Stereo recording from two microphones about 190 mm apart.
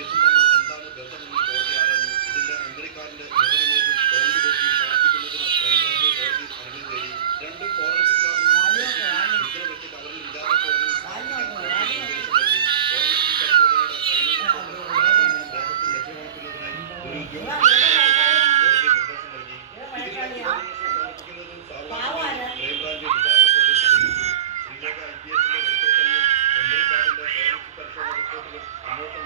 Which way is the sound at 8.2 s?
25° right (ahead or behind).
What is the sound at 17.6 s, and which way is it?
Goat, 40° right (ahead or behind).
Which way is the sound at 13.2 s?
55° right (ahead or behind).